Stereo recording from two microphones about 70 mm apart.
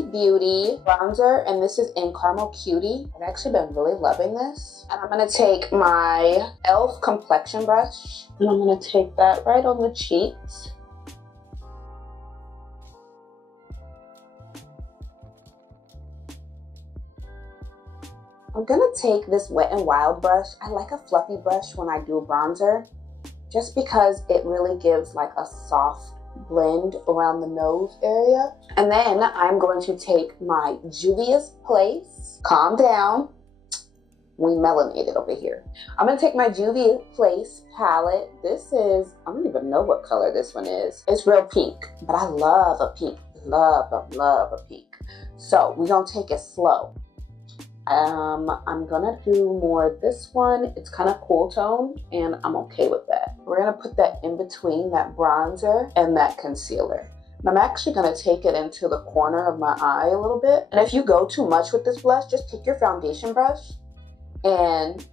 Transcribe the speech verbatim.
Beauty bronzer, and this is in Caramel Cutie. I've actually been really loving this. And I'm gonna take my e l f complexion brush, and I'm gonna take that right on the cheeks. I'm gonna take this Wet n Wild brush. I like a fluffy brush when I do a bronzer, just because it really gives like a soft blend around the nose area. And then I'm going to take my Juvia's Place. Calm down. We melanated over here. I'm gonna take my Juvia's Place palette. This is, I don't even know what color this one is. It's real pink, but I love a pink. Love, love, love a pink. So we're gonna take it slow. Um, I'm gonna do more this one. It's kind of cool toned, and I'm okay with that. We're gonna put that in between that bronzer and that concealer. And I'm actually gonna take it into the corner of my eye a little bit. And if you go too much with this blush, just take your foundation brush and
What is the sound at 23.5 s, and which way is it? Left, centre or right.
Speech, right.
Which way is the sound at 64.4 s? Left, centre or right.
Right.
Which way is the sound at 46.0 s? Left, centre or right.
Right.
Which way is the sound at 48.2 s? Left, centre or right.
Right.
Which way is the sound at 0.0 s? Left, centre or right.
Right.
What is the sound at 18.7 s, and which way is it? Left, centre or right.
Speech, right.